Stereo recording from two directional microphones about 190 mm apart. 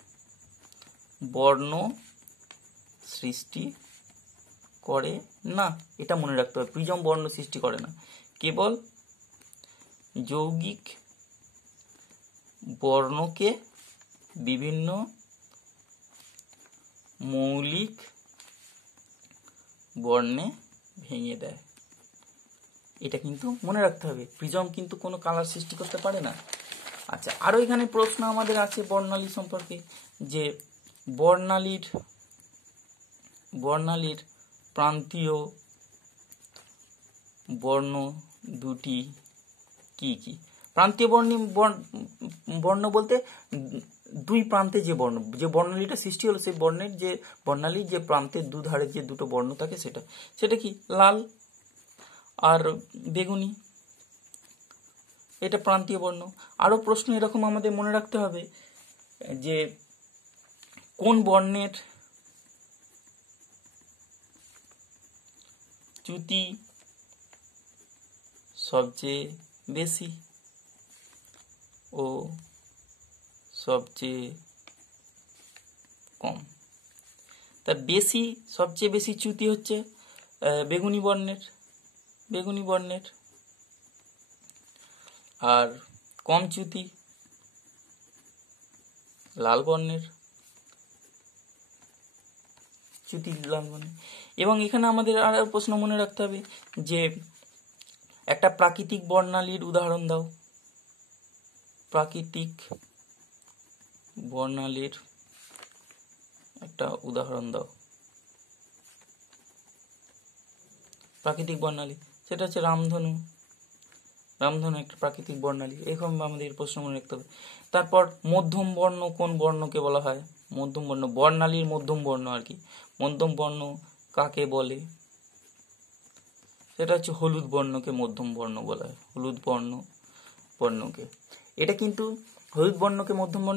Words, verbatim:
বর্ণ সৃষ্টি করে না, এটা মনে রাখতে হবে। প্রিজম বর্ণ সৃষ্টি করে না, কেবল যৌগিক বর্ণকে বিভিন্ন মৌলিক বর্ণে ভেঙে দেয়। এটা কিন্তু মনে রাখতে হবে। প্রিজম কিন্তু কোনো কালার সৃষ্টি করতে পারে না। আচ্ছা, আরো এখানে প্রশ্ন আমাদের আছে বর্ণালী সম্পর্কে, যে বর্ণালীর বর্ণালীর প্রান্তীয় বর্ণ দুটি কি কি? প্রান্তীয় বর্ণ বর্ণ বলতে দুই প্রান্তে যে বর্ণ, যে বর্ণালীটা সৃষ্টি হলো সেই বর্ণের যে বর্ণালীর যে প্রান্তের দুধারে যে দুটো বর্ণ থাকে সেটা সেটা কি? লাল আর বেগুনি, এটা প্রান্তীয় বর্ণ। আরো প্রশ্ন এরকম আমাদের মনে রাখতে হবে যে কোন বর্ণের চ্যুতি সবচেয়ে বেশি ও সবচেয়ে কম। তার বেশি, সবচেয়ে বেশি চ্যুতি হচ্ছে বেগুনি বর্ণের বেগুনি বর্ণের আর কম চ্যুতি লাল বর্ণের চ্যুতি লাল বর্ণের। এবং এখানে আমাদের আর প্রশ্ন মনে রাখতে হবে যে একটা প্রাকৃতিক বর্ণালীর উদাহরণ দাও। প্রাকৃতিক বর্ণালীর একটা উদাহরণ দাও। প্রাকৃতিক বর্ণালী সেটা হচ্ছে রামধনু। রামধনু একটা প্রাকৃতিক বর্ণালী, এরকম আমাদের প্রশ্ন মনে রাখতে হবে। তারপর মধ্যম বর্ণ কোন বর্ণকে বলা হয়? মধ্যম বর্ণ, বর্ণালীর মধ্যম বর্ণ আর কি। মধ্যম বর্ণ কাকে বলে? সেটা হচ্ছে হলুদ বর্ণকে মধ্যম বর্ণ বলা হয়। হলুদ বর্ণ বর্ণকে এটা কিন্তু হলুদ বর্ণকে মধ্যম বর্ণ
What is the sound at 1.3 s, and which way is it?
Speech, 20° right (ahead or behind).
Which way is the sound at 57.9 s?
10° right (ahead or behind).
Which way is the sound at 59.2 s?
30° right (ahead or behind).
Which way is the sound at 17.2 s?
20° right (ahead or behind).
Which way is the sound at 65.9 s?
30° right (ahead or behind).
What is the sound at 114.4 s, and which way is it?
Speech, 30° right (ahead or behind).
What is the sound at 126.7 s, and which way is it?
A man's voice, 25° right (ahead or behind).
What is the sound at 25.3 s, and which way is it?
Speech, 25° right (ahead or behind).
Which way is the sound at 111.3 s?
30° right (ahead or behind).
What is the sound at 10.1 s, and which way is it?
Speech, 25° right (ahead or behind).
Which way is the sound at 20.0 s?
25° right (ahead or behind).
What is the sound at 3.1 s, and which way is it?
Speech, 20° right (ahead or behind).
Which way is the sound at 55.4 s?
25° right (ahead or behind).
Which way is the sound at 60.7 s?
30° right (ahead or behind).